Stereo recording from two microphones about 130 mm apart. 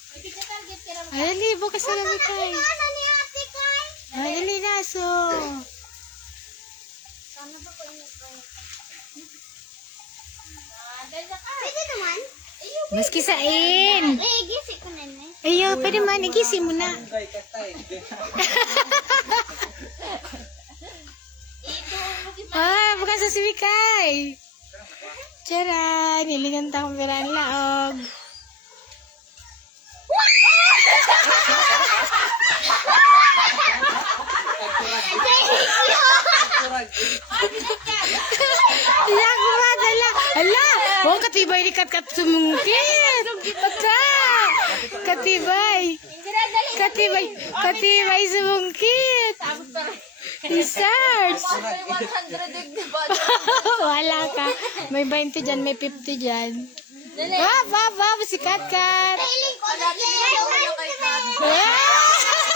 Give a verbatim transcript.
Ay, dali, bukas na lang ikay. Ay, dali na, so. Sana ba ko inyo ko? Pwede naman. Mas kisain. Eh, gisi ko na na. Ayaw, pwede man. Igisi mo na. Ah, bukan sa sibikay. Tara, nilingan takong piraan laog. Iyak mo ba? Ala, ala. Oh, katibay ni kat-kat sumungkit. Pata. Katibay. Katibay. Katibay sumungkit. Research. Wala ka. May twenty dyan, may fifty dyan. Wap, wap, wap. Si Kat-Kat.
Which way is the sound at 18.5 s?
20° left (ahead or behind).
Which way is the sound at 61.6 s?
30° left (ahead or behind).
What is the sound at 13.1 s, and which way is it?
A child's voice, 20° left (ahead or behind).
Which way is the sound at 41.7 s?
25° left (ahead or behind).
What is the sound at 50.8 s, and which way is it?
A child's voice, 20° left (ahead or behind).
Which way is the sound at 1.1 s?
35° left (ahead or behind).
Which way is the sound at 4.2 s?
30° left (ahead or behind).